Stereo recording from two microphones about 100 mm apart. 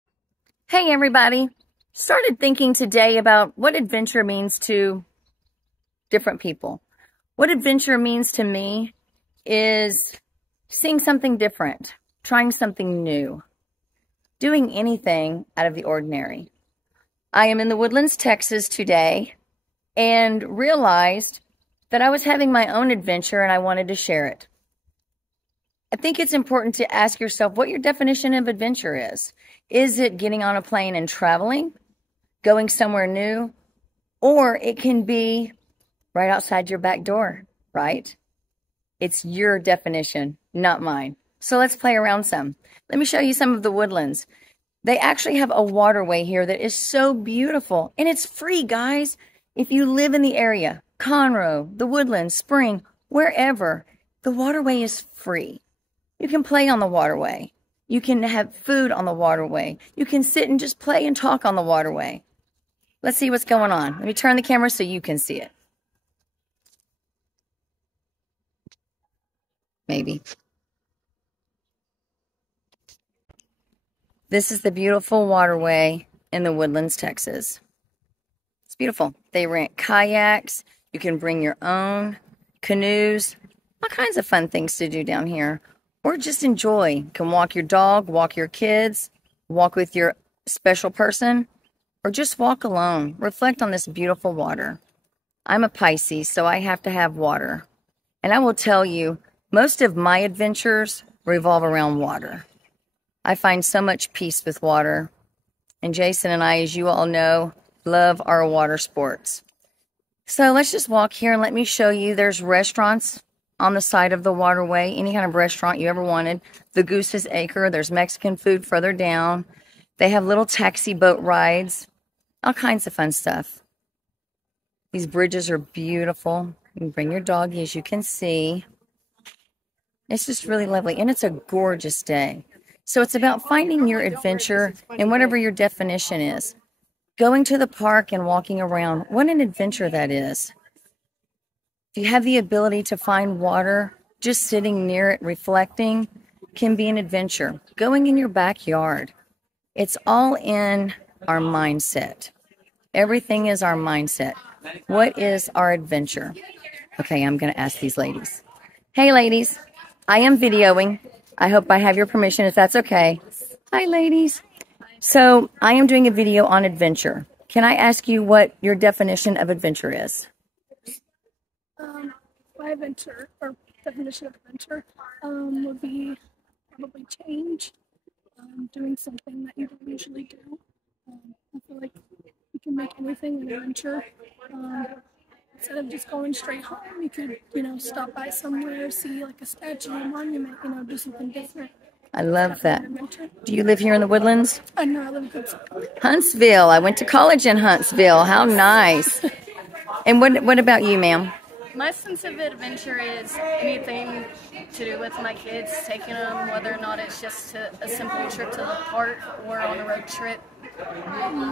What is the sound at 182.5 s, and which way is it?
Speech, 10° right (ahead or behind).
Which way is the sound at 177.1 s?
5° right (ahead or behind).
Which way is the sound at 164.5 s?
15° right (ahead or behind).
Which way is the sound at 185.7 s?
5° right (ahead or behind).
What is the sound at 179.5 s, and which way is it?
Speech, 10° right (ahead or behind).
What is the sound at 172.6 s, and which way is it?
Speech, 10° right (ahead or behind).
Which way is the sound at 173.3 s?
Centre (ahead or behind).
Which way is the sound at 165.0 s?
20° right (ahead or behind).